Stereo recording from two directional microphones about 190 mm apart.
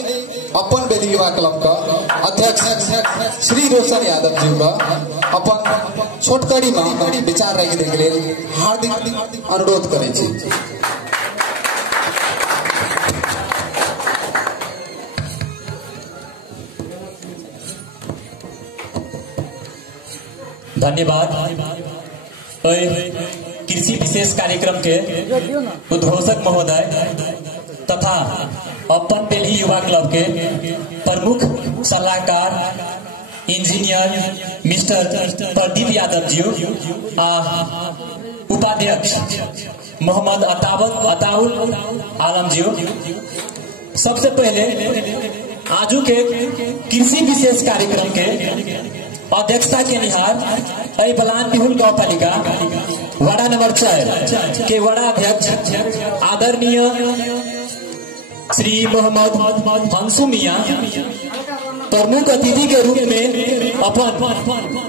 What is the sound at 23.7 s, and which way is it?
A man's voice, 50° right (ahead or behind).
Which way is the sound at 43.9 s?
50° right (ahead or behind).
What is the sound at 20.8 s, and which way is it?
A man's voice, 50° right (ahead or behind).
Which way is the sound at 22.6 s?
50° right (ahead or behind).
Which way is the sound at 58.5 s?
50° right (ahead or behind).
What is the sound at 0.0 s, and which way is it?
A man's voice, 40° right (ahead or behind).